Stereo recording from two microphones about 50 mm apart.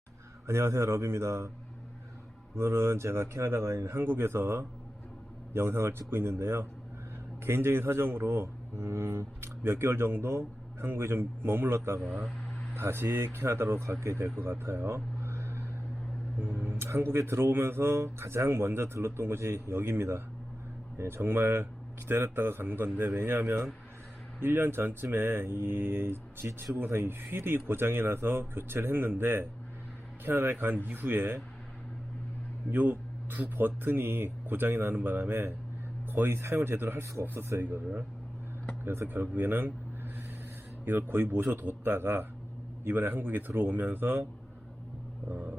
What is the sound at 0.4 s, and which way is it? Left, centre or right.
Speech, right.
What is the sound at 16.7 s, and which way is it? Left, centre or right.
Speech, right.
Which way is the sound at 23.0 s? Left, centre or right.
Right.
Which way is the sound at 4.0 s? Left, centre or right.
Right.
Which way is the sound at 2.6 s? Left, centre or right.
Right.